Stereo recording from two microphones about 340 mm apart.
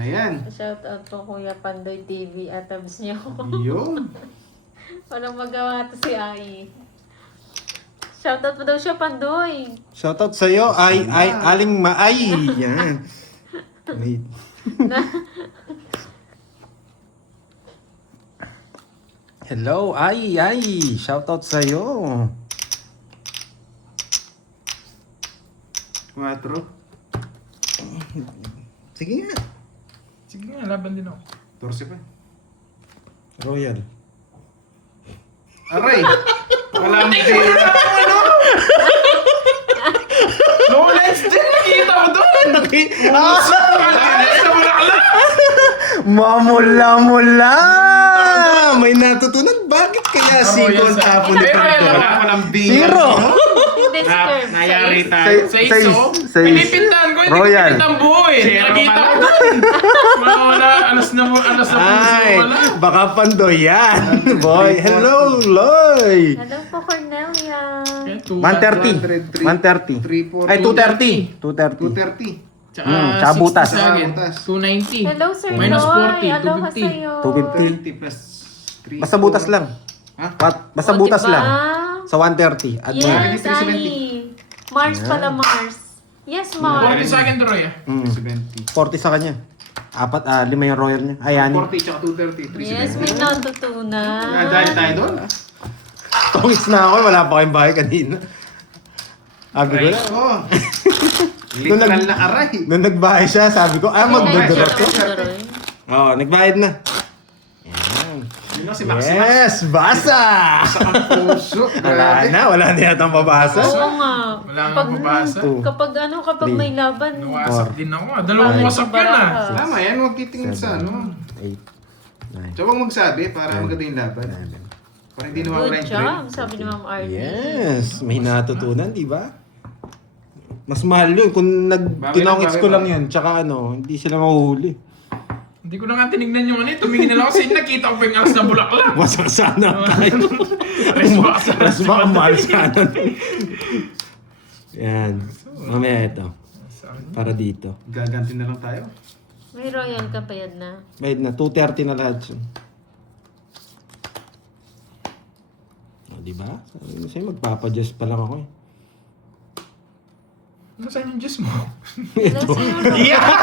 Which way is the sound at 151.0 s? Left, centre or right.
Centre.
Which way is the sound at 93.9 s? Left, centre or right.
Centre.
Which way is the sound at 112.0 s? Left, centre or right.
Centre.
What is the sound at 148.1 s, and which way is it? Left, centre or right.
A man's voice, right.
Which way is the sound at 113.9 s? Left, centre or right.
Centre.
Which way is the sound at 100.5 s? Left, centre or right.
Centre.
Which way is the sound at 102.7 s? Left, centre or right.
Centre.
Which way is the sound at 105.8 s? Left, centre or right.
Centre.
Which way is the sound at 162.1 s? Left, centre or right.
Centre.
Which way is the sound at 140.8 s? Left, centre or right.
Centre.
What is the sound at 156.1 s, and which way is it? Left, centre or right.
Speech, centre.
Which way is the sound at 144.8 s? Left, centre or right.
Centre.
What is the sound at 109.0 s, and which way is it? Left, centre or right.
Speech, centre.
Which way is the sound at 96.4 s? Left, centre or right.
Centre.